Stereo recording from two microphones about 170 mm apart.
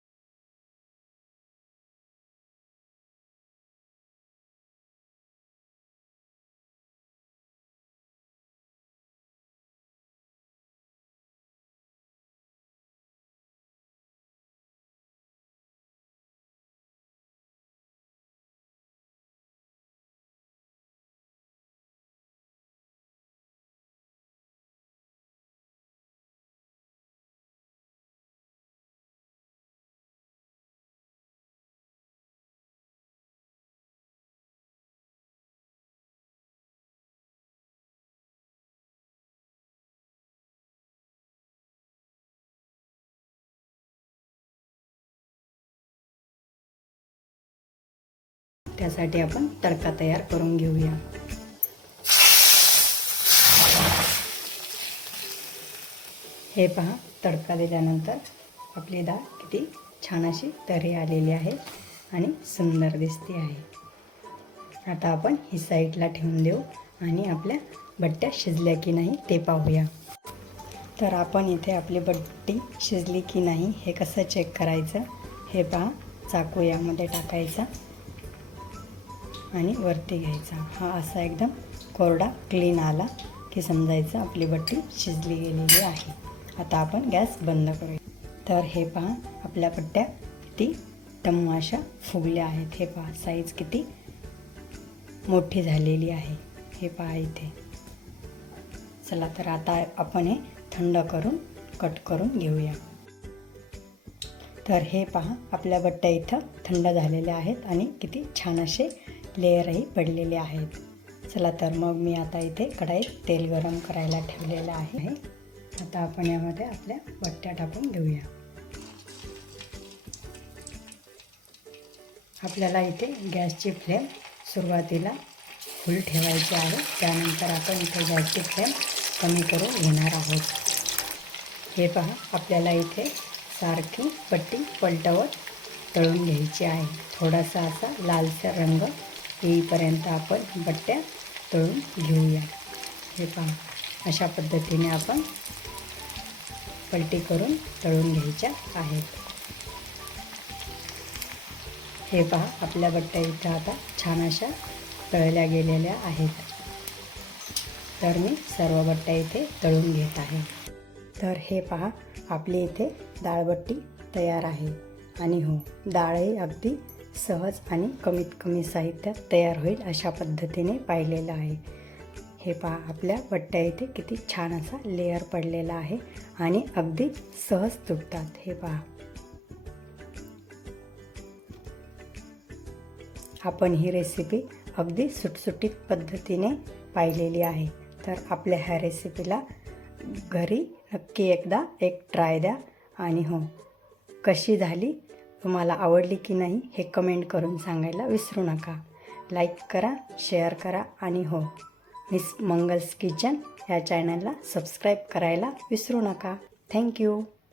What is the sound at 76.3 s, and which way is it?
Speech, 50° left (ahead or behind).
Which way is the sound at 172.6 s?
20° right (ahead or behind).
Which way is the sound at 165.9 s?
25° right (ahead or behind).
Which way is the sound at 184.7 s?
15° right (ahead or behind).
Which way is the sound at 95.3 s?
45° left (ahead or behind).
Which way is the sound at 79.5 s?
45° left (ahead or behind).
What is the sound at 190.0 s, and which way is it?
Speech, centre (ahead or behind).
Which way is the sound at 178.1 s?
Centre (ahead or behind).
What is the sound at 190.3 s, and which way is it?
Speech, 10° right (ahead or behind).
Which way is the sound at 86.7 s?
40° left (ahead or behind).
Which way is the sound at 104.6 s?
50° left (ahead or behind).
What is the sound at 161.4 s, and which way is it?
A woman's voice, 15° right (ahead or behind).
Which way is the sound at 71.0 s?
45° left (ahead or behind).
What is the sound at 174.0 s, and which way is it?
A woman's voice, centre (ahead or behind).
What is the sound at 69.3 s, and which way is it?
Speech, 60° left (ahead or behind).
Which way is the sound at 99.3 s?
45° left (ahead or behind).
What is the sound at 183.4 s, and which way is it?
A woman's voice, 10° right (ahead or behind).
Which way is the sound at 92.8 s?
55° left (ahead or behind).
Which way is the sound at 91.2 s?
45° left (ahead or behind).